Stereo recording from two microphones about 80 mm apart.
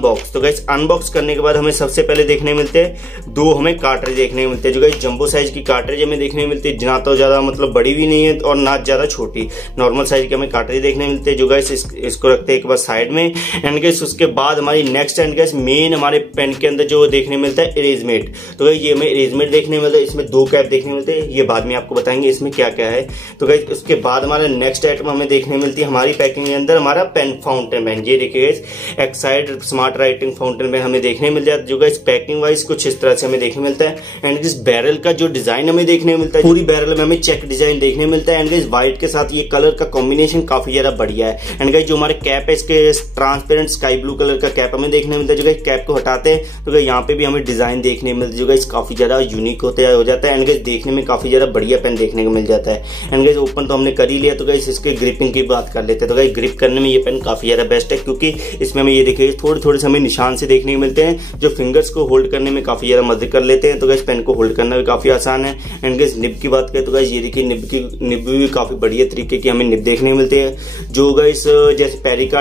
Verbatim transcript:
Box. तो guys unbox करने के बाद हमें सबसे पहले देखने मिलते हैं दो हमें कार्ट्रिज देखने मिलते हैं, जो गाइस जंबो साइज की कार्ट्रिज हमें देखने मिलती है, ना तो ज्यादा मतलब बड़ी भी नहीं है और ना ज्यादा छोटी, नॉर्मल साइज के हमें कार्ट्रिज देखने मिलते हैं, जो गाइस इस, इसको रखते हैं एक बार साइड में। एंड गाइस उसके बाद हमारी नेक्स्ट एंड गाइस मेन हमारे पेन के अंदर जो देखने मिलता है इरेजमेट। तो गाइस ये हमें इरेजमेट देखने मिलता है, इसमें दो कैप देखने मिलते हैं, ये बाद में आपको बताएंगे इसमें क्या क्या है। तो गाइस उसके बाद हमारा नेक्स्ट आइटम हमें देखने मिलती है हमारी पैकिंग के अंदर हमारा पेन फाउंटेन पेन। ये देखिए guys Exide smart writing fountain pen हमें देखने मिल जाता है, जो गाइस पैकिंग वाइज कुछ इस तरह से हमें देखने मिलता है। एंड इस बैरल का जो डिजाइन हमें देखने मिलता है, पूरी बैरल में हमें चेक डिजाइन देखने मिलता है। एंड गाइस व्हाइट के साथ ये कलर का कॉम्बिनेशन काफी ज्यादा बढ़िया है। एंड गाइस जो हमारे कैप है इसके ट्रांसपेरेंट स्काई ब्लू कलर का कैप हमें देखने मिलता है, जो गाइस कैप को हटाते हैं तो गाइस यहाँ पे भी हमें डिजाइन देखने मिलता है, जो गाइस काफी ज्यादा यूनिक होते हो जाता है। एंड गाइस देखने में काफी ज्यादा बढ़िया पेन देखने को मिल जाता है। एंड गाइस ओपन तो हमने कर ही लिया, तो गाइस इसके ग्रिपिंग की बात कर लेते हैं। तो गाइस ग्रिप करने में ये पेन काफी ज्यादा बेस्ट है, क्योंकि इसमें हमें ये देखिए थोड़े थोड़े से हमें निशान से देखने को मिलते हैं, जो फिंगर्स को होल्ड करने में काफी ज्यादा मदद कर लेते हैं। तो गाइस पेन को होल्ड करना भी काफी आसान है। एंड गाइस निब की बात करें तो गाइस ये देखिए निब की निब भी काफी बढ़िया तरीके की हमें निब देखने को मिलती है, जो गाइस जैसे पेरिकार्ड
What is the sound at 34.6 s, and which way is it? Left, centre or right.
Speech, left.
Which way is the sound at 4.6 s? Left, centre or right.
Left.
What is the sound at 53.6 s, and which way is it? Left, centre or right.
Speech, left.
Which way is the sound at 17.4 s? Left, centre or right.
Left.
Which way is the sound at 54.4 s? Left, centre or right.
Left.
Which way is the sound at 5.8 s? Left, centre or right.
Left.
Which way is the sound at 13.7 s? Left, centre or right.
Centre.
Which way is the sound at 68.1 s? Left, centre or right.
Left.